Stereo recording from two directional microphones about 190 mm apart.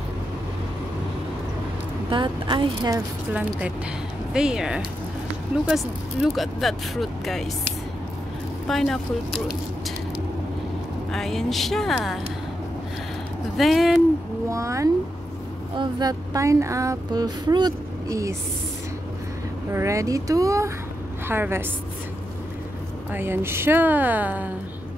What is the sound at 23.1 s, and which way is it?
A woman's voice, 10° right (ahead or behind).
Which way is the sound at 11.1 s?
Centre (ahead or behind).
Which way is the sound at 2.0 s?
25° right (ahead or behind).